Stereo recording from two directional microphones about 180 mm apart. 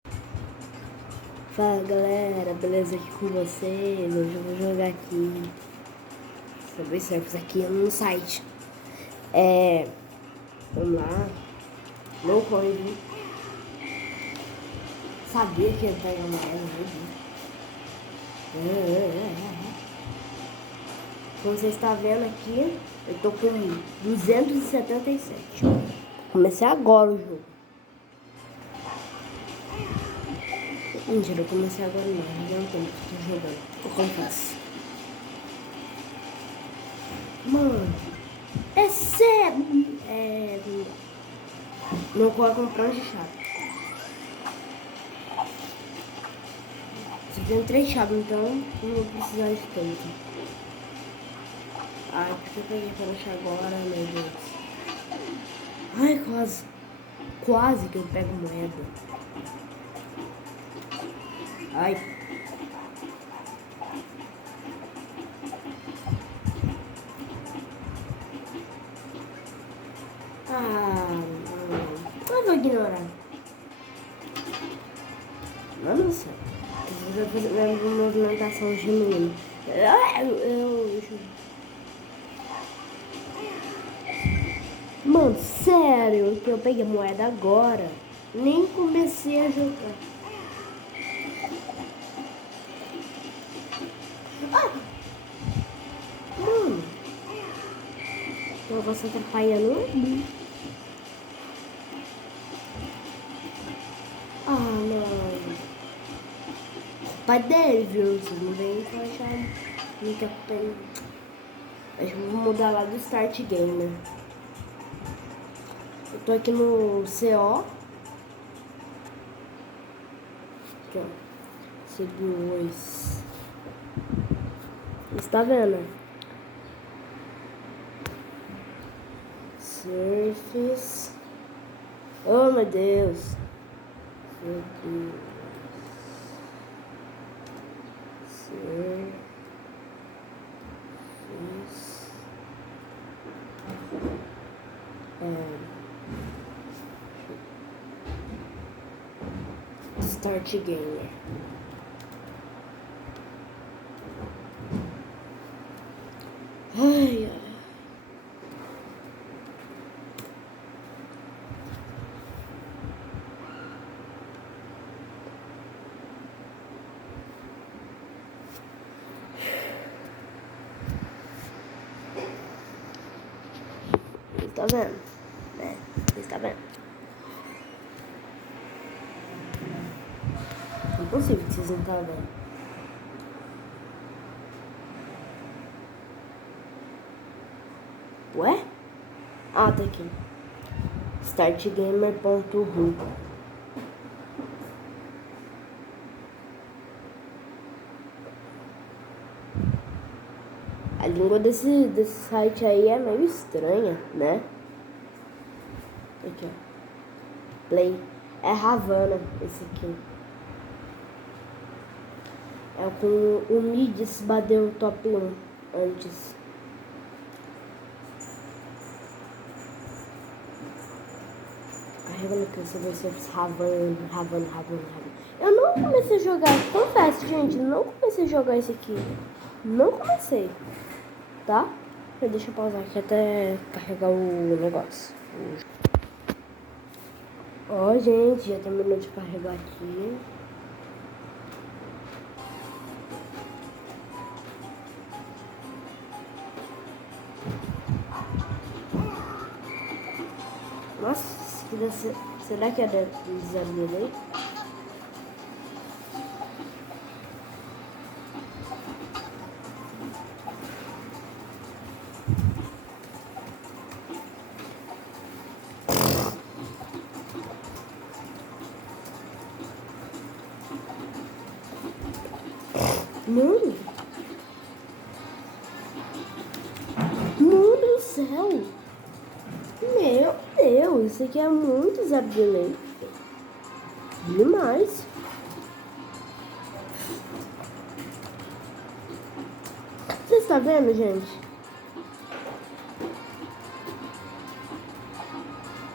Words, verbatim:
Fala galera, beleza aqui com vocês? Hoje eu vou jogar aqui Subway Surfers aqui no site. É, vamos lá. No coin. Sabia que ia pegar amarelo. Como você está vendo aqui, eu tô com duzentos e setenta e sete. Comecei agora o jogo. Mentira, eu comecei agora não, não tem tempo que eu tô jogando, eu confesso. Mano, é sério, é... não coloca um prancha chave. Você tem três chaves, então não vou precisar de tanto. Ai, por que eu peguei prancha agora, meu Deus? Ai, quase, quase que eu pego moeda. Ai. Ah, não. Eu vou ignorar. Não, não sei. Eu vou fazer uma movimentação genuína. Eu, eu, eu... Mano, sério, que eu peguei a moeda agora. Nem comecei a jogar. Ah! Mano, o negócio atrapalhando ali. Ah, mano. Culpa dele, viu? Você não vem pra achar muita pena. Acho que eu vou mudar lá do Start Game, né? Eu tô aqui no C O. Aqui, ó. C dois. Você tá vendo? Surfs. Oh, meu Deus. Meu Deus. Surfs. É. Start Game. Ai, ai. Tá vendo? É, você tá vendo? É impossível que vocês não estão vendo. Ué? Ah, tá aqui. start gamer ponto ru. A língua desse, desse site aí é meio estranha, né? Aqui, ó. Play. É Havana, esse aqui. É com o Midis bateu top um antes. Carregando aqui, você vai ser Havana, Havana, Havana, Havana. Eu não comecei a jogar, confesso, gente, não comecei a jogar esse aqui. Não comecei, tá? Deixa eu pausar aqui até carregar o negócio. Ó, gente, já terminou de carregar aqui. Nossa. Será que é desabida aí? Mano! Mano do céu! Meu Deus, isso aqui é muito zabilei. Demais. Você está vendo, gente?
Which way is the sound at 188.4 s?
35° left (ahead or behind).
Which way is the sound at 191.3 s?
35° left (ahead or behind).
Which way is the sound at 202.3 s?
20° left (ahead or behind).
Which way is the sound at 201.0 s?
40° left (ahead or behind).